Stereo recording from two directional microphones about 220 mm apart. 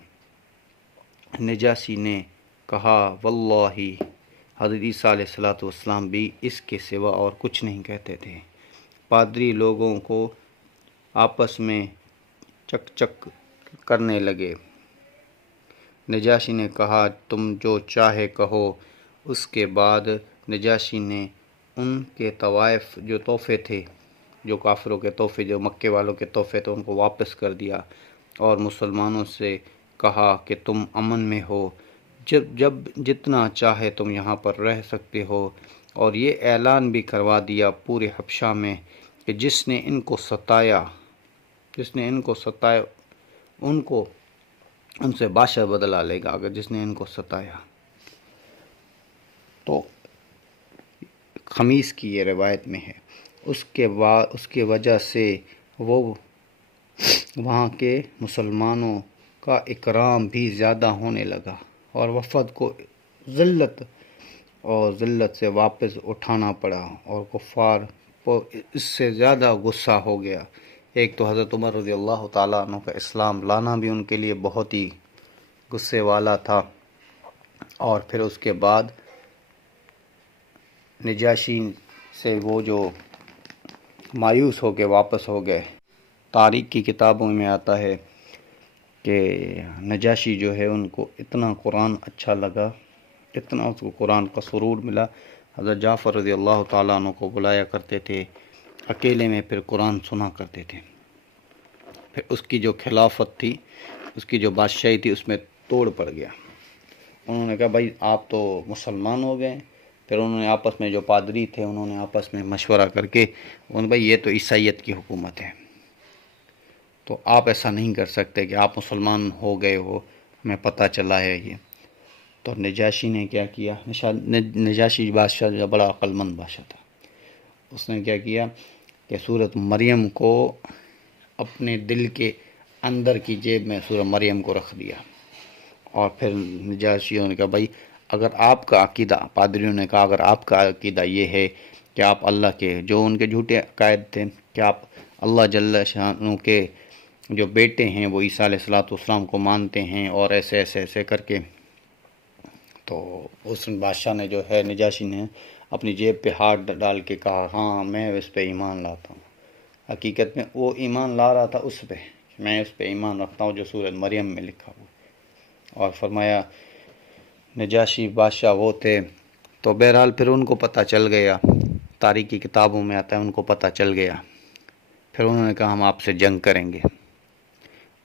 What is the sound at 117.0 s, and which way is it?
Speech, 40° left (ahead or behind).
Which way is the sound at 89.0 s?
45° left (ahead or behind).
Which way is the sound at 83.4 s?
Centre (ahead or behind).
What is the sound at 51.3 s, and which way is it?
Speech, 50° left (ahead or behind).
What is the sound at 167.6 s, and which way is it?
A man's voice, 30° left (ahead or behind).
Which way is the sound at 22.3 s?
50° left (ahead or behind).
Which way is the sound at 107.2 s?
35° left (ahead or behind).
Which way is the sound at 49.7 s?
35° left (ahead or behind).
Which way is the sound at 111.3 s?
30° left (ahead or behind).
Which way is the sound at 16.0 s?
45° left (ahead or behind).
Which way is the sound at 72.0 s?
20° left (ahead or behind).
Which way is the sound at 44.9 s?
50° left (ahead or behind).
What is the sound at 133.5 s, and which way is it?
Speech, 35° left (ahead or behind).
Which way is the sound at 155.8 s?
30° left (ahead or behind).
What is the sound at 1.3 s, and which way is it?
Speech, 50° left (ahead or behind).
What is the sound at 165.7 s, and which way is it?
A man's voice, 35° left (ahead or behind).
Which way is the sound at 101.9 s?
50° left (ahead or behind).